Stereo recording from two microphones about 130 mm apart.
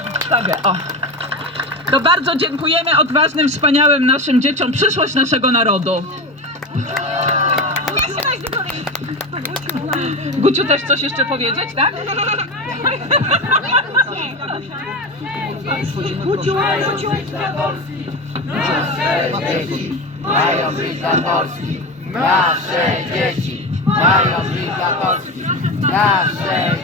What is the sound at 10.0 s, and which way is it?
Speech, 60° right (ahead or behind).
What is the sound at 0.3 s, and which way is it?
A man's voice, 50° right (ahead or behind).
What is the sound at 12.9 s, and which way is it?
Snicker, 55° right (ahead or behind).